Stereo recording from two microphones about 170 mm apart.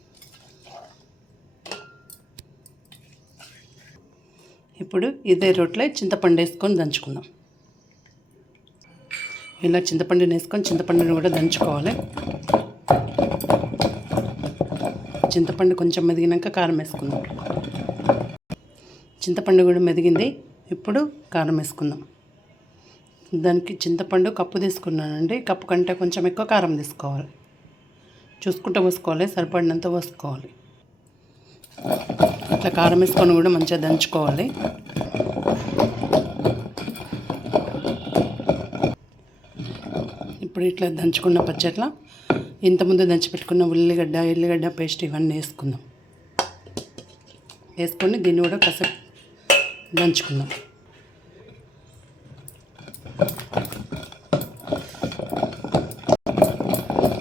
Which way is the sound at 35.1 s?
15° left (ahead or behind).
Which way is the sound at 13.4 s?
15° left (ahead or behind).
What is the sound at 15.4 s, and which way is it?
Speech, centre (ahead or behind).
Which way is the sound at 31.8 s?
20° left (ahead or behind).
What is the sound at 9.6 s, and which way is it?
Speech, centre (ahead or behind).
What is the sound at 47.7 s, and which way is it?
Speech, centre (ahead or behind).